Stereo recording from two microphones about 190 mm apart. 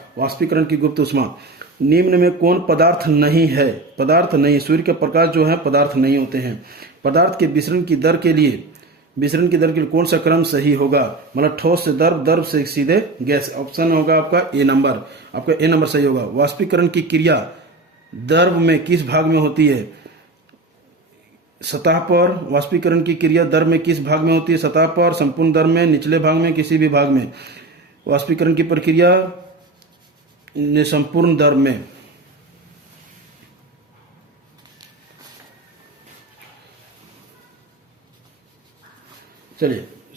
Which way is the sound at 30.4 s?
60° right (ahead or behind).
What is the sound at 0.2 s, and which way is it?
Speech, 55° right (ahead or behind).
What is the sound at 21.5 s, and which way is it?
Speech, 60° right (ahead or behind).